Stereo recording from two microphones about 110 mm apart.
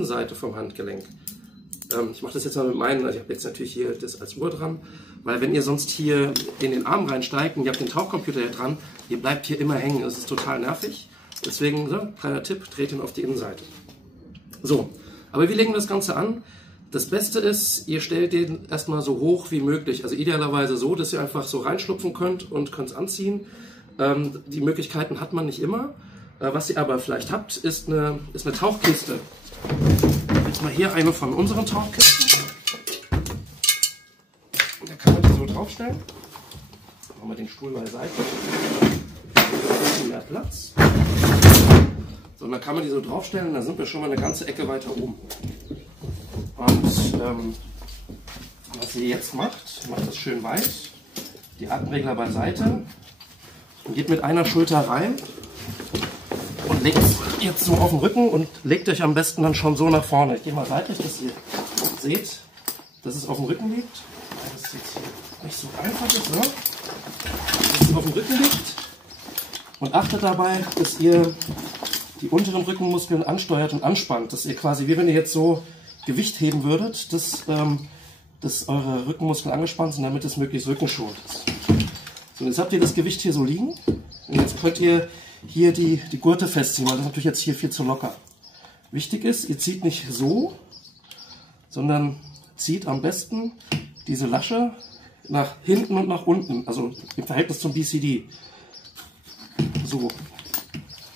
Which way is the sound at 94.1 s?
50° right (ahead or behind).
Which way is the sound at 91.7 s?
45° right (ahead or behind).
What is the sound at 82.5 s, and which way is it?
Speech, 50° right (ahead or behind).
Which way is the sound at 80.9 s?
30° right (ahead or behind).